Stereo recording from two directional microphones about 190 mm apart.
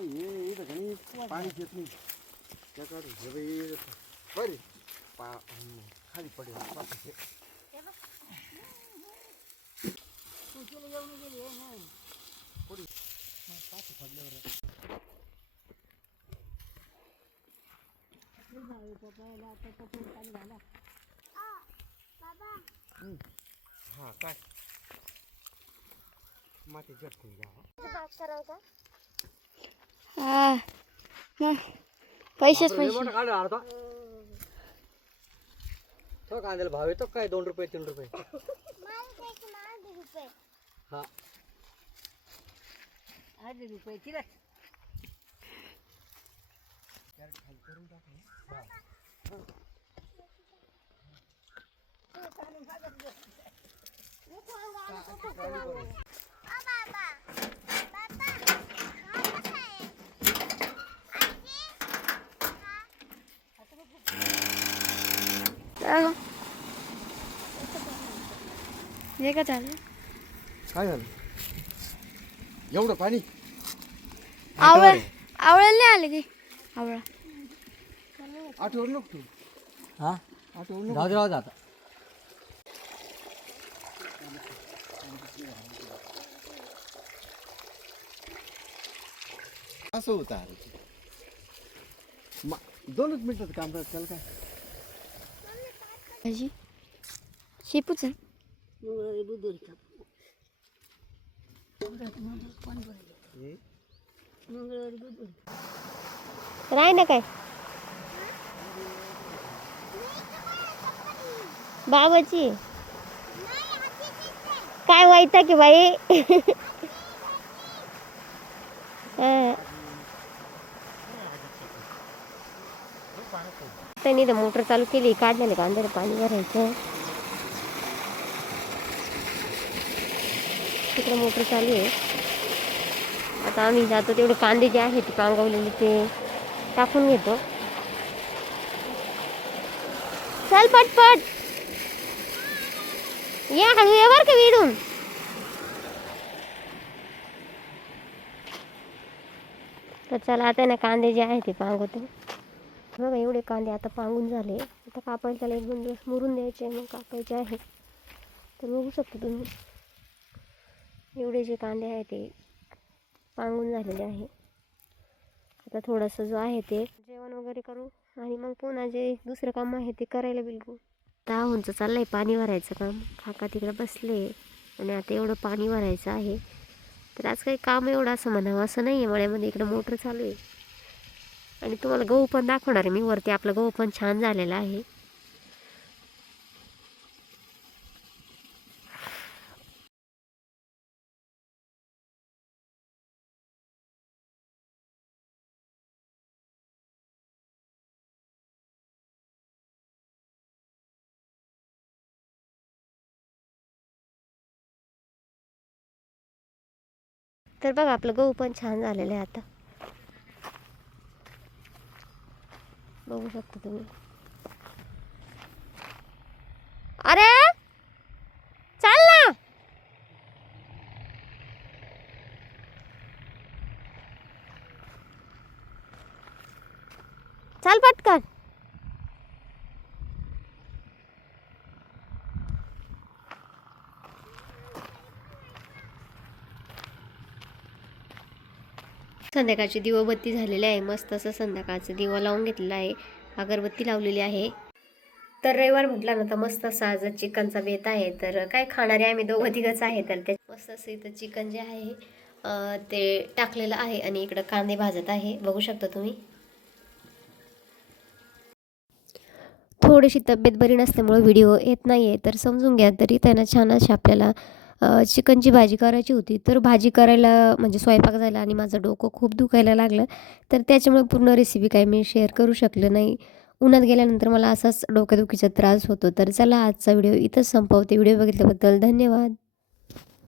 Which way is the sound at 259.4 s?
50° left (ahead or behind).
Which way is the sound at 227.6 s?
Centre (ahead or behind).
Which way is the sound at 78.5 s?
45° right (ahead or behind).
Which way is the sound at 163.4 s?
Centre (ahead or behind).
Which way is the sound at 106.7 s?
30° right (ahead or behind).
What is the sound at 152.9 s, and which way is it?
Speech, 5° left (ahead or behind).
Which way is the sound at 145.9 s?
35° left (ahead or behind).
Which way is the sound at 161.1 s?
Centre (ahead or behind).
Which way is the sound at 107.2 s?
10° left (ahead or behind).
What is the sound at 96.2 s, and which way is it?
Speech, centre (ahead or behind).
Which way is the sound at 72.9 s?
50° right (ahead or behind).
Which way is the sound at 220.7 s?
45° right (ahead or behind).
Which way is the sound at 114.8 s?
35° right (ahead or behind).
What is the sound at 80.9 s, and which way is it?
Speech, 20° left (ahead or behind).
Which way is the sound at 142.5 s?
55° right (ahead or behind).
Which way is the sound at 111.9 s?
35° right (ahead or behind).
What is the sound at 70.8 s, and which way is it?
Speech, 15° right (ahead or behind).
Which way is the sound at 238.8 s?
Centre (ahead or behind).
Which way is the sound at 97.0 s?
15° right (ahead or behind).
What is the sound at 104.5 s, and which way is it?
Speech, 5° left (ahead or behind).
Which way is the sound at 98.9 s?
30° right (ahead or behind).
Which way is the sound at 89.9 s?
40° left (ahead or behind).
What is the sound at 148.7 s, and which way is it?
Vehicle, 40° left (ahead or behind).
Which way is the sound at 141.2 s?
55° right (ahead or behind).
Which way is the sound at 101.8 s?
20° left (ahead or behind).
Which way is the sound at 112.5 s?
15° left (ahead or behind).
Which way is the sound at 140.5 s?
5° left (ahead or behind).